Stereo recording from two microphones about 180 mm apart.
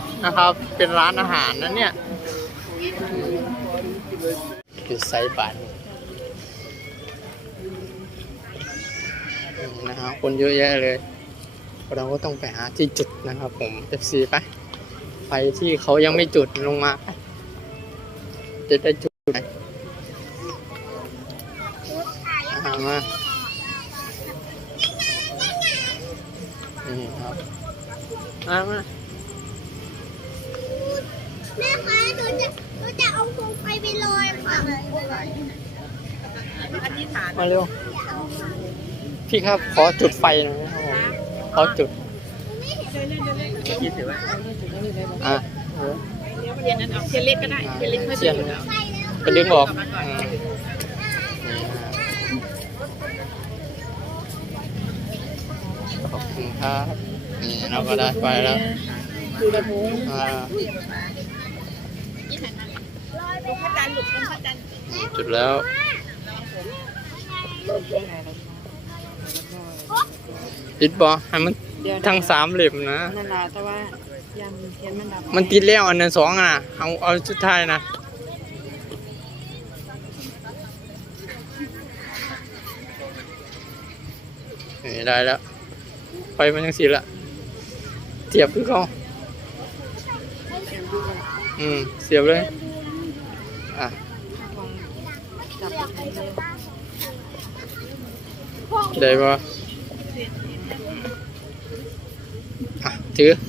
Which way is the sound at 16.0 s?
Centre (ahead or behind).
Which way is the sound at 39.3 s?
5° left (ahead or behind).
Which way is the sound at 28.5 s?
25° left (ahead or behind).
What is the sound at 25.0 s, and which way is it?
Children playing, 45° left (ahead or behind).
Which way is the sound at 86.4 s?
5° left (ahead or behind).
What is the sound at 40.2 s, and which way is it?
Speech, 15° left (ahead or behind).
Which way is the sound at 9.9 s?
10° left (ahead or behind).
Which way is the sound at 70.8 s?
5° left (ahead or behind).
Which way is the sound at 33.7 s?
65° left (ahead or behind).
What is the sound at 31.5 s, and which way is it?
Children playing, 50° left (ahead or behind).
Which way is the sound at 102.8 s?
5° left (ahead or behind).